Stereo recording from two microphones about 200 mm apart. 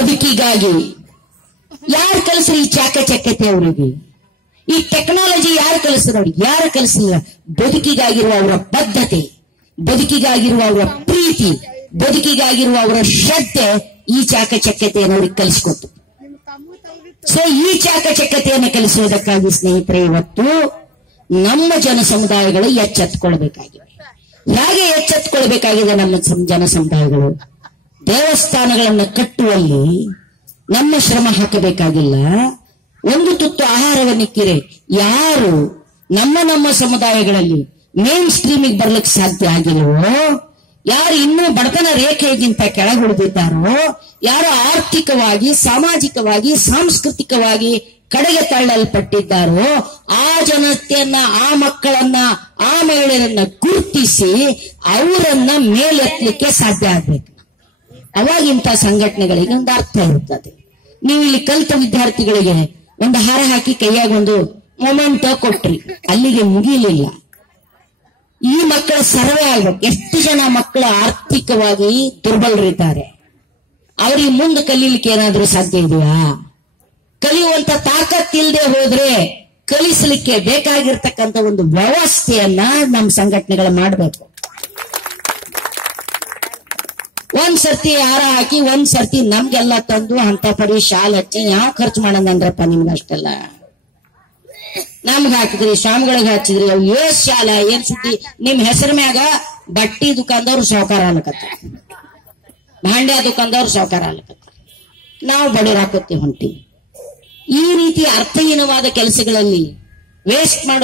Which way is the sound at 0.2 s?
40° left (ahead or behind).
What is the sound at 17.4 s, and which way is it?
Music, 40° left (ahead or behind).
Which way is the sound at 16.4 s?
45° right (ahead or behind).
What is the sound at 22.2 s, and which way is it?
A man's voice, 40° left (ahead or behind).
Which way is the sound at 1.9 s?
40° left (ahead or behind).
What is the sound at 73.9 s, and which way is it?
A man's voice, 40° left (ahead or behind).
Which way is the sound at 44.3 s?
45° left (ahead or behind).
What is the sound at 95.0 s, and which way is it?
Speech, 40° left (ahead or behind).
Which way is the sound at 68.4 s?
40° left (ahead or behind).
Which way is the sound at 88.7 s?
45° left (ahead or behind).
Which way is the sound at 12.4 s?
40° left (ahead or behind).